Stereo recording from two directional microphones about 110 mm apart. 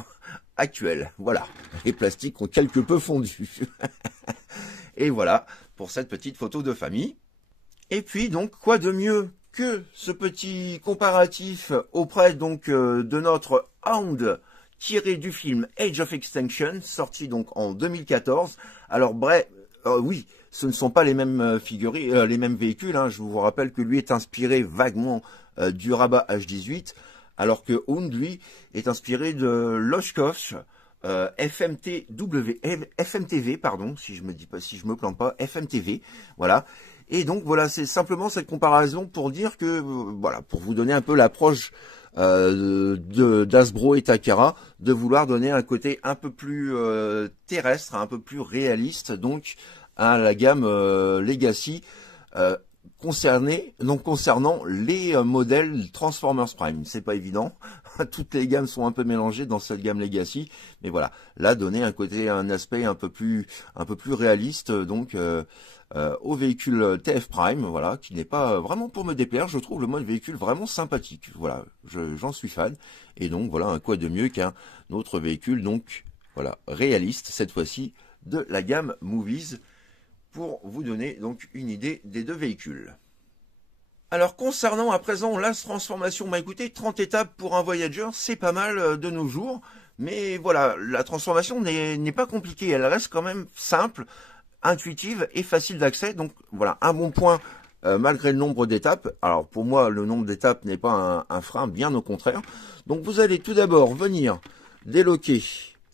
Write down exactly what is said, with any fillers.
actuelle. Voilà, les plastiques ont quelque peu fondu. Et voilà pour cette petite photo de famille. Et puis donc, quoi de mieux que ce petit comparatif auprès donc euh, de notre Hound tiré du film Age of Extinction, sorti donc en deux mille quatorze. Alors bref, euh, oui, ce ne sont pas les mêmes figurines, euh, les mêmes véhicules. Hein. Je vous rappelle que lui est inspiré vaguement euh, du Rabat H dix-huit, alors que Hound, lui, est inspiré de l'Oshkosh euh, F M T W, F M T V, pardon, si je me dis pas, si je me plante pas, F M T V, voilà. Et donc voilà, c'est simplement cette comparaison pour dire que, euh, voilà, pour vous donner un peu l'approche euh, de d'Hasbro et Takara, de vouloir donner un côté un peu plus euh, terrestre, un peu plus réaliste, donc à la gamme euh, Legacy euh, concernée, donc concernant les euh, modèles Transformers Prime. C'est pas évident, toutes les gammes sont un peu mélangées dans cette gamme Legacy, mais voilà, là donner un côté, un aspect un peu plus, un peu plus réaliste, donc. Euh, Euh, au véhicule T F Prime, voilà, qui n'est pas vraiment pour me déplaire. Je trouve le mode véhicule vraiment sympathique, voilà, j'en suis fan. Et donc voilà, un quoi de mieux qu'un autre véhicule, donc voilà, réaliste cette fois-ci de la gamme Movies, pour vous donner donc une idée des deux véhicules. Alors concernant à présent la transformation, bah écoutez, trente étapes pour un Voyager, c'est pas mal de nos jours, mais voilà, la transformation n'est pas compliquée, elle reste quand même simple, intuitive et facile d'accès. Donc voilà, un bon point euh, malgré le nombre d'étapes. Alors pour moi, le nombre d'étapes n'est pas un, un frein, bien au contraire. Donc vous allez tout d'abord venir déloquer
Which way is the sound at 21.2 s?
40° left (ahead or behind).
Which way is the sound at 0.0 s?
15° left (ahead or behind).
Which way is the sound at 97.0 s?
40° left (ahead or behind).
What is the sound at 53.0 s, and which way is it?
Speech, 45° left (ahead or behind).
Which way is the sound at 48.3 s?
20° left (ahead or behind).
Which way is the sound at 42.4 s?
50° left (ahead or behind).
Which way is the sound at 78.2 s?
35° left (ahead or behind).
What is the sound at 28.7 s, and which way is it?
Speech, 30° left (ahead or behind).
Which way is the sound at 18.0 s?
30° left (ahead or behind).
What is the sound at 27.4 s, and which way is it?
A man's voice, 50° left (ahead or behind).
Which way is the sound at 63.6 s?
35° left (ahead or behind).